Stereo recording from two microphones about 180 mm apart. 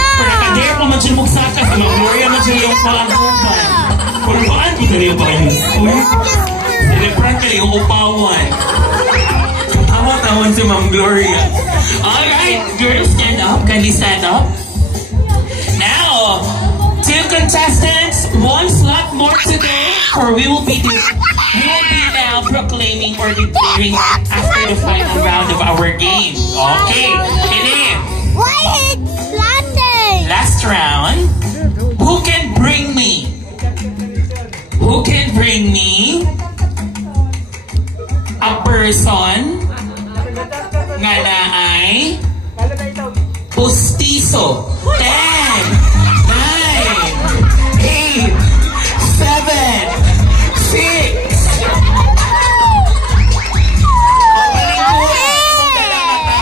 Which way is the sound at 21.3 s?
35° left (ahead or behind).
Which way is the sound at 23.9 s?
5° left (ahead or behind).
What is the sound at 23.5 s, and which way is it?
Music, 20° left (ahead or behind).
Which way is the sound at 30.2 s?
5° left (ahead or behind).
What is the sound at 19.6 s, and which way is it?
Music, 45° right (ahead or behind).